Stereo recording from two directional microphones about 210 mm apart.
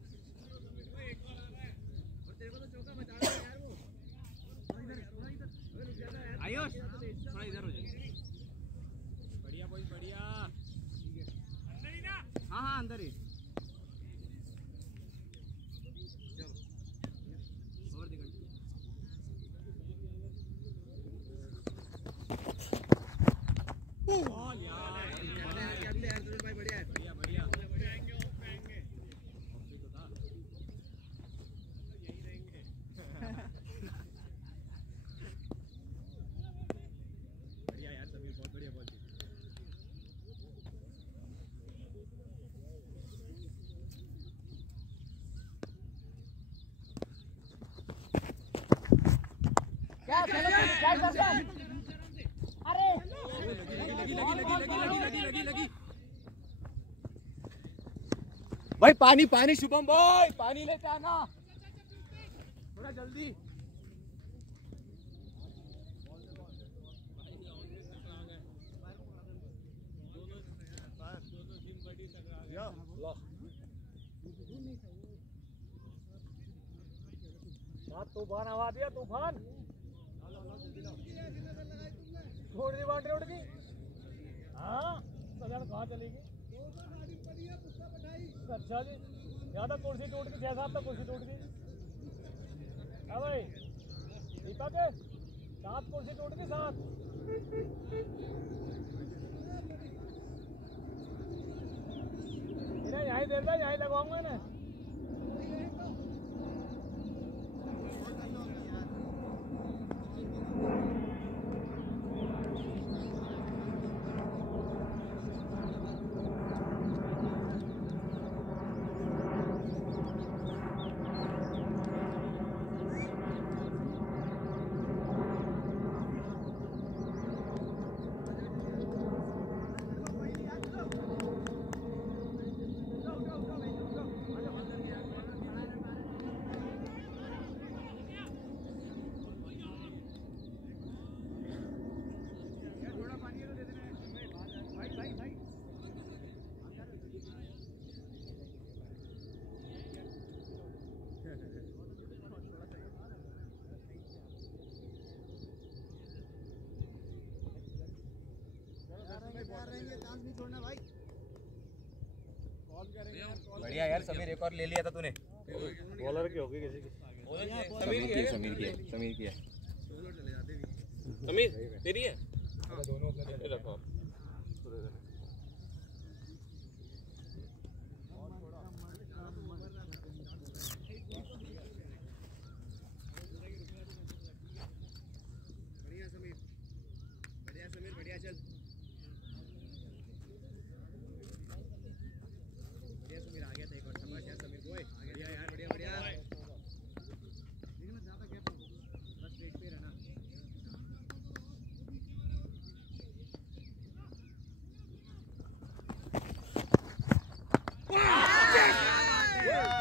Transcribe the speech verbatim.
आयुष थोड़ा इधर हो जाए। बढ़िया बॉयज बढ़िया। अंदर ही ना? हाँ हाँ अंदर ही। चलो और दिखा। बॉल यार यार सुनील भाई बढ़िया है। बढ़िया बढ़िया आएंगे ऑफ आएंगे। ऑफ तो था यही रहेंगे। बढ़िया यार समीर बहुत बढ़िया बॉल थी। क्या क्या क्या अरे लगी लगी लगी लगी लगी लगी लगी भाई पानी पानी शुभम भाई पानी लेते आना थोड़ा जल्दी। तूफान आवा दिया तूफान छोड़ दी बाउंड्री उड़ गई। हाँ सजान कहाँ चलेगी? अच्छा जी यहाँ तक कुर्सी टूट गई। छह सात तक कुर्सी टूट गई। हाँ भाई दीपक सात कुर्सी टूट गई सात। यहीं दे दे यहीं लगवाऊंगा ना। बढ़िया यार समीर एक और ले लिया था तूने। बॉलर की होगी किसी की? समीर की है समीर की है समीर की है। समीर तेरी है? दोनों अपने रखो। बढ़िया समीर बढ़िया समीर बढ़िया चल। समीर आ गया था एक और समझ यार समीर बोए बढ़िया यार बढ़िया बढ़िया। लेकिन ज्यादा गैप बस वेट पे रहना।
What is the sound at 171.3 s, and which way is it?
Speech, 35° left (ahead or behind).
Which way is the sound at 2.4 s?
50° right (ahead or behind).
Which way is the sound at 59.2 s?
45° left (ahead or behind).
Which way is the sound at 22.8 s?
15° left (ahead or behind).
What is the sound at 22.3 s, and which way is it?
Walk, 35° left (ahead or behind).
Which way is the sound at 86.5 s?
45° right (ahead or behind).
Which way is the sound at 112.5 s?
30° left (ahead or behind).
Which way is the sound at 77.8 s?
20° right (ahead or behind).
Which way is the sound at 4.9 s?
65° left (ahead or behind).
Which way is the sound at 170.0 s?
50° right (ahead or behind).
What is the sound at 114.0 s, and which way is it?
Vehicle, 25° left (ahead or behind).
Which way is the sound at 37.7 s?
20° right (ahead or behind).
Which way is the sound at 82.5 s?
20° right (ahead or behind).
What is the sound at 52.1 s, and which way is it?
Clip-clop, 40° left (ahead or behind).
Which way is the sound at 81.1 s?
50° right (ahead or behind).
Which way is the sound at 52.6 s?
25° left (ahead or behind).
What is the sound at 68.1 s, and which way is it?
Fowl, 25° left (ahead or behind).